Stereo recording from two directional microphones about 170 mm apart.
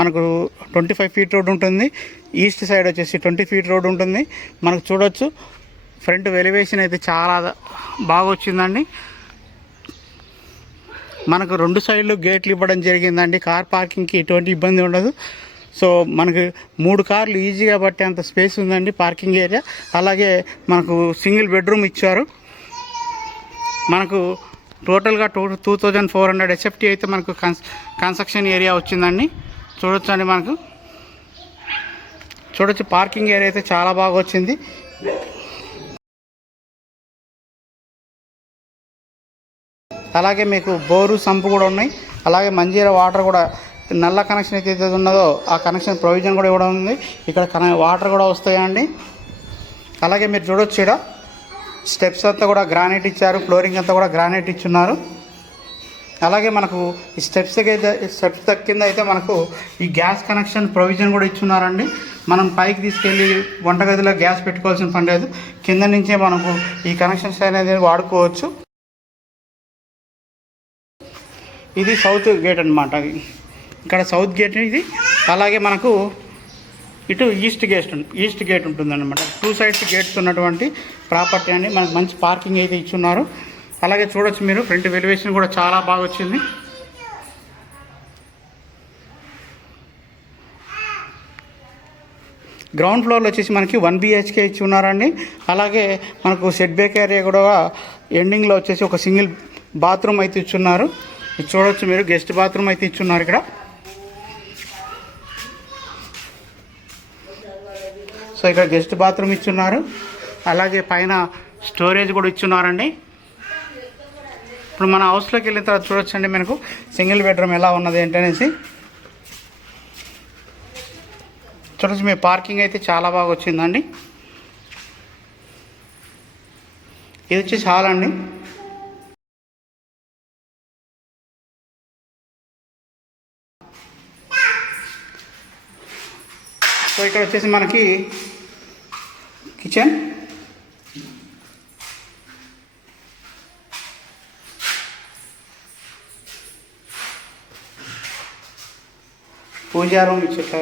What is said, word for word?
మనకు twenty five feet road ఉంటుంది. East side వచ్చేసి ట్వంటీ ఫీట్ రోడ్ ఉంటుంది. మనకు చూడొచ్చు ఫ్రంట్ ఎలివేషన్ అయితే చాలా బాగా వచ్చిందండి. మనకు రెండు సైడ్లు గేట్లు ఇవ్వడం జరిగిందండి. కార్ పార్కింగ్కి ఎటువంటి ఇబ్బంది ఉండదు. సో మనకు మూడు కార్లు ఈజీగా పట్టేంత స్పేస్ ఉందండి పార్కింగ్ ఏరియా. అలాగే మనకు సింగిల్ బెడ్రూమ్ ఇచ్చారు. మనకు టోటల్గా two two thousand four hundred SFT అయితే మనకు కన్స్ కన్స్ట్రక్షన్ ఏరియా వచ్చిందండి. చూడొచ్చు అండి, మనకు చూడొచ్చు పార్కింగ్ ఏరియా అయితే చాలా బాగా వచ్చింది. అలాగే మీకు బోరు సంపు కూడా ఉన్నాయి. అలాగే మంజీరా వాటర్ కూడా నల్ల కనెక్షన్ అయితే ఏదైతే ఉన్నదో ఆ కనెక్షన్ ప్రొవిజన్ కూడా ఇవ్వడం ఉంది. ఇక్కడ కన వాటర్ కూడా వస్తాయండి. అలాగే మీరు చూడొచ్చు ఇక్కడ స్టెప్స్ అంతా కూడా గ్రానైట్ ఇచ్చారు. ఫ్లోరింగ్ అంతా కూడా గ్రానైట్ ఇచ్చున్నారు. అలాగే మనకు ఈ స్టెప్స్ అయితే స్టెప్స్ కింద అయితే మనకు ఈ గ్యాస్ కనెక్షన్ ప్రొవిజన్ కూడా ఇచ్చున్నారండి. మనం పైకి తీసుకెళ్ళి వంటగదిలో గ్యాస్ పెట్టుకోవాల్సిన పని లేదు. కింద నుంచే మనకు ఈ కనెక్షన్స్ అనేది వాడుకోవచ్చు. ఇది సౌత్ గేట్ అనమాట. ఇక్కడ సౌత్ గేట్ ఇది. అలాగే మనకు ఇటు ఈస్ట్ గేట్ ఈస్ట్ గేట్ ఉంటుందన్నమాట. టూ సైడ్స్ గేట్స్ ఉన్నటువంటి ప్రాపర్టీ అండి. మనకు మంచి పార్కింగ్ అయితే ఇచ్చున్నారు. అలాగే చూడొచ్చు మీరు ఫ్రంట్ ఎలివేషన్ కూడా చాలా బాగా వచ్చింది. గ్రౌండ్ ఫ్లోర్లో వచ్చేసి మనకి వన్ బిహెచ్కే ఇచ్చి ఉన్నారండి. అలాగే మనకు సెట్ బ్యాక్ ఏరియా కూడా ఎండింగ్లో వచ్చేసి ఒక సింగిల్ బాత్రూమ్ అయితే ఇచ్చున్నారు. చూడవచ్చు మీరు గెస్ట్ బాత్రూమ్ అయితే ఇచ్చున్నారు ఇక్కడ. సో ఇక్కడ గెస్ట్ బాత్రూమ్ ఇచ్చున్నారు. అలాగే పైన స్టోరేజ్ కూడా ఇచ్చున్నారండి. ఇప్పుడు మన హౌస్లోకి వెళ్ళిన తర్వాత చూడొచ్చండి మనకు సింగిల్ బెడ్రూమ్ ఎలా ఉన్నది ఏంటనేసి. చూడొచ్చు మీ పార్కింగ్ అయితే చాలా బాగా వచ్చిందండి. ఇది వచ్చేసి హాల్ అండి. సో ఇక్కడ వచ్చేసి మనకి కిచెన్, పూజా రూమ్ ఇచ్చారు.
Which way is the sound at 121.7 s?
5° left (ahead or behind).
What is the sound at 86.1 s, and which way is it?
Speech, 5° left (ahead or behind).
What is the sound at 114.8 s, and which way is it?
Speech, 10° left (ahead or behind).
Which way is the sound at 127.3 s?
Centre (ahead or behind).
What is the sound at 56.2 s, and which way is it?
Speech, 10° left (ahead or behind).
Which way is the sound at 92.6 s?
20° left (ahead or behind).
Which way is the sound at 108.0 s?
10° left (ahead or behind).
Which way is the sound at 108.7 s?
10° left (ahead or behind).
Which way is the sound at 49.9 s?
20° left (ahead or behind).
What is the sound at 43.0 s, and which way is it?
Speech, 20° left (ahead or behind).